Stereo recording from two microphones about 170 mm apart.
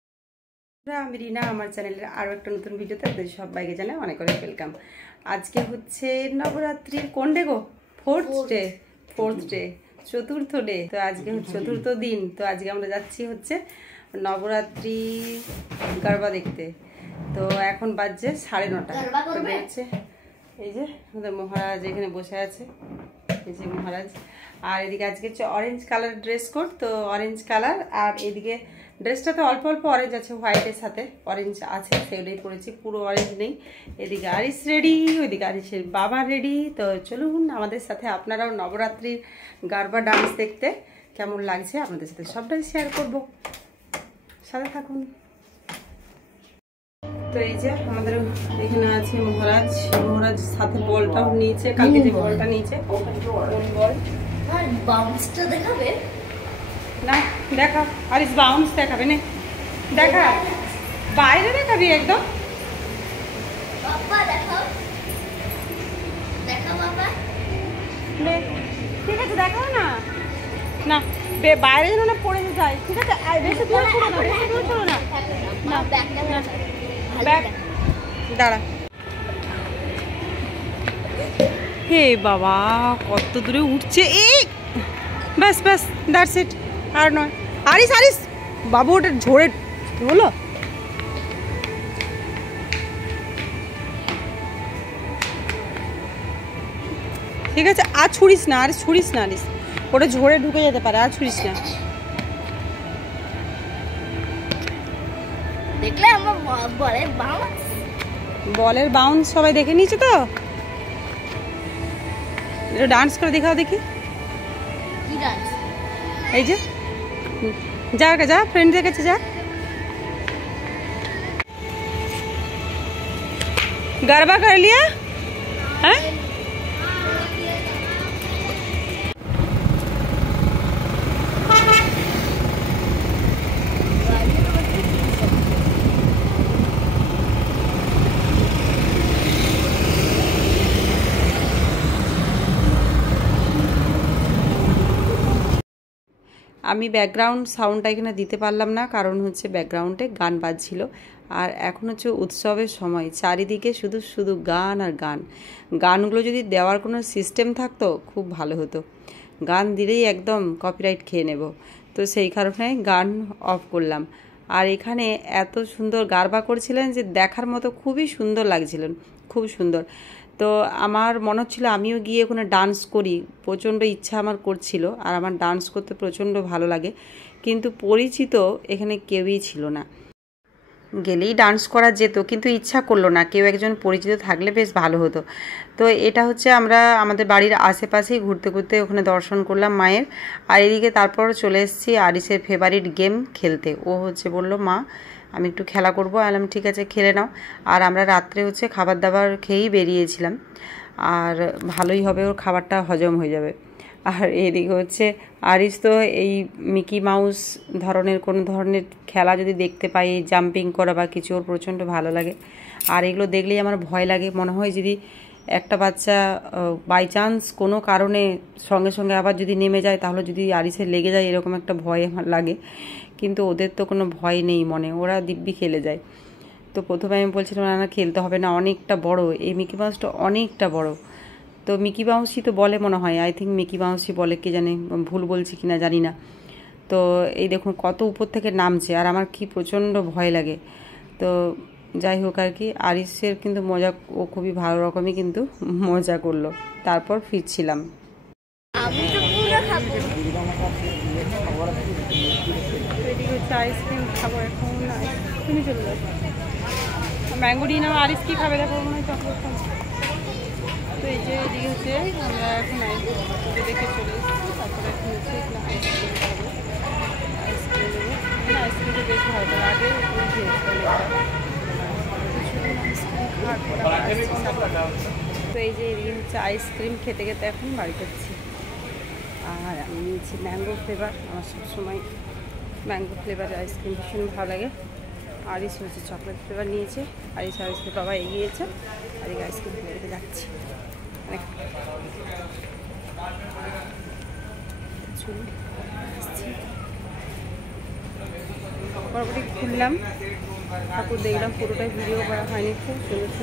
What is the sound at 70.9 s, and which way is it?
Speech, 5° left (ahead or behind).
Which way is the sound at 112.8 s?
Centre (ahead or behind).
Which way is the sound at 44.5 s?
10° right (ahead or behind).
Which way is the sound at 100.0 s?
20° left (ahead or behind).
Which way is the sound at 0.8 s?
10° right (ahead or behind).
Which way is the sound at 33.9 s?
5° left (ahead or behind).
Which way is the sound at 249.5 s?
15° right (ahead or behind).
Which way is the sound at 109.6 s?
Centre (ahead or behind).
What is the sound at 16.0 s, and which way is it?
Speech, 5° right (ahead or behind).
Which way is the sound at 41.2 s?
15° right (ahead or behind).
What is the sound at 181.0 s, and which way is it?
A woman's voice, 5° right (ahead or behind).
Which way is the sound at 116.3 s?
5° left (ahead or behind).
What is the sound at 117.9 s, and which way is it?
A woman's voice, centre (ahead or behind).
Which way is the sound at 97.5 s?
Centre (ahead or behind).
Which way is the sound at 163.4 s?
15° left (ahead or behind).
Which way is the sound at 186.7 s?
5° right (ahead or behind).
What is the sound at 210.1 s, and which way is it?
A woman's voice, 10° left (ahead or behind).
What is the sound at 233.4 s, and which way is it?
Speech, 10° left (ahead or behind).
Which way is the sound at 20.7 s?
5° right (ahead or behind).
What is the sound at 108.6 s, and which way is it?
A woman's voice, 15° left (ahead or behind).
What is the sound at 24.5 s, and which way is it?
Speech, 5° right (ahead or behind).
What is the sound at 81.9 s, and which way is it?
A woman's voice, 5° left (ahead or behind).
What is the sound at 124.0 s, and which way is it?
A woman's voice, 15° right (ahead or behind).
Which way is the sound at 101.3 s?
Centre (ahead or behind).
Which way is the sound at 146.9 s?
15° left (ahead or behind).